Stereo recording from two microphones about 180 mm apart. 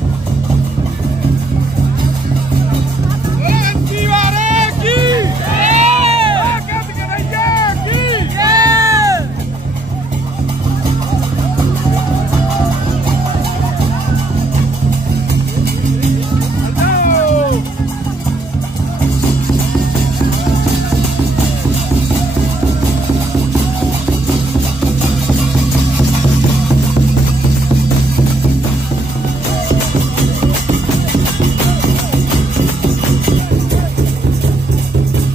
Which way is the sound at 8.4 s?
20° right (ahead or behind).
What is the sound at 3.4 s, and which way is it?
Music, 50° right (ahead or behind).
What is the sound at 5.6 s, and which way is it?
Music, 40° right (ahead or behind).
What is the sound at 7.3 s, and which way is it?
Music, 20° left (ahead or behind).